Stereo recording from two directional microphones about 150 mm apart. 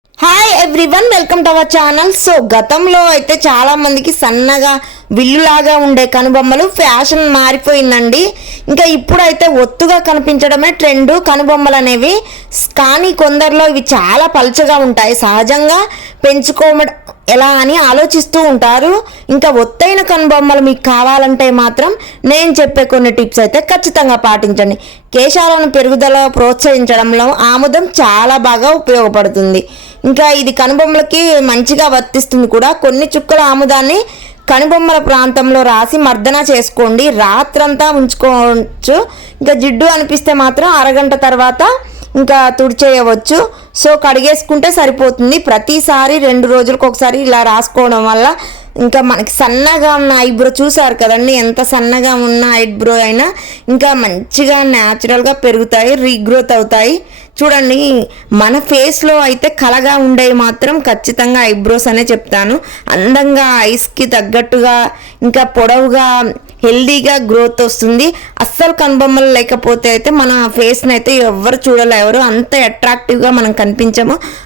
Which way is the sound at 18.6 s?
45° right (ahead or behind).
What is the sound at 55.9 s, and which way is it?
Speech, 45° right (ahead or behind).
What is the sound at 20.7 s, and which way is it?
Speech, 45° right (ahead or behind).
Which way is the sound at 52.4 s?
40° right (ahead or behind).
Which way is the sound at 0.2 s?
45° right (ahead or behind).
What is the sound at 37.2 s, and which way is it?
A woman's voice, 40° right (ahead or behind).